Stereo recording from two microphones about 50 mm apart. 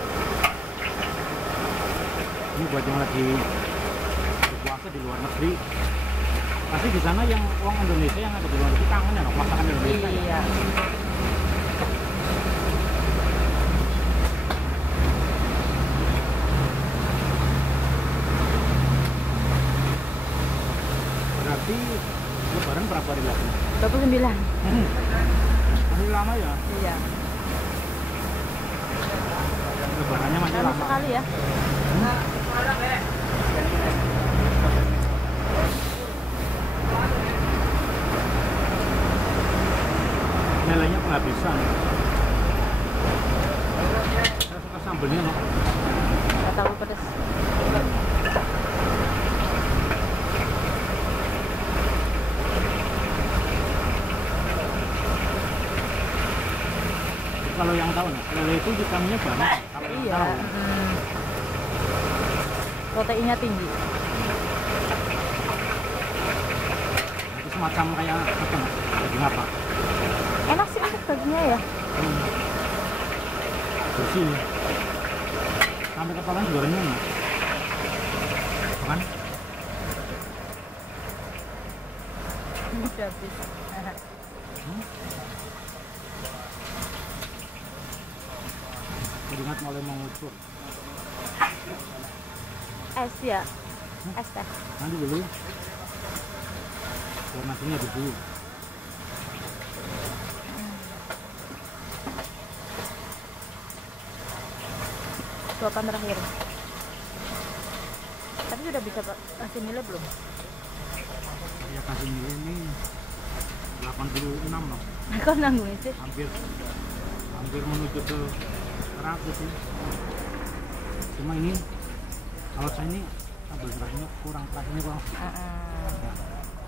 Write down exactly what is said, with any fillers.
Ini buat yang lagi puasa di luar negeri. Pasti di sana yang orang Indonesia yang ada di luar negeri kangen ya, masakan Indonesia. Iya. Ya? Berarti Lebaran berapa hari lagi? dua puluh sembilan. Hmm. Masih lama ya? Iya. Lebarannya masih lama, lama sekali ya. Hmm? Nilainya penghabisan. Saya suka sambelnya loh. Nggak terlalu pedas. Kalau yang tahu nggak, lele itu vitaminnya banyak. Iya. Hmm. Proteinnya tinggi. Itu semacam kayak apa? Daging apa? Enak sih untuk dagingnya ya. Hmm. Bersih. Sampai kepalanya juga renyah nggak? Kan? Udah habis. Hmm? Ingat mulai mengucur. Es ya? Hmm? Es teh. Nanti dulu. Biar nasinya dulu. Suapan terakhir. Tapi sudah bisa kasih nilai belum? Ya kasih nilai ini delapan puluh enam loh. Kok nanggung sih? Hampir hampir menuju ke seratus sih. Cuma ini kalau saya ini sambal terasinya kurang, terasinya kurang. Uh -uh. Ya.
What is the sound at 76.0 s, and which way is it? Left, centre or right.
Vehicle, centre.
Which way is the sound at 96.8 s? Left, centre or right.
Right.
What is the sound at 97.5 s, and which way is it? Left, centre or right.
Speech, right.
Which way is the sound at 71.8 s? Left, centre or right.
Right.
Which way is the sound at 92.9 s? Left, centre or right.
Left.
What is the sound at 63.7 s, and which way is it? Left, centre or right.
Vehicle, right.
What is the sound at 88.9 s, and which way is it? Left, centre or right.
Music, right.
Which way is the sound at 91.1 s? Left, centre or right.
Right.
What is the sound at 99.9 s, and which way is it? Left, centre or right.
Music, right.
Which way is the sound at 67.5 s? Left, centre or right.
Centre.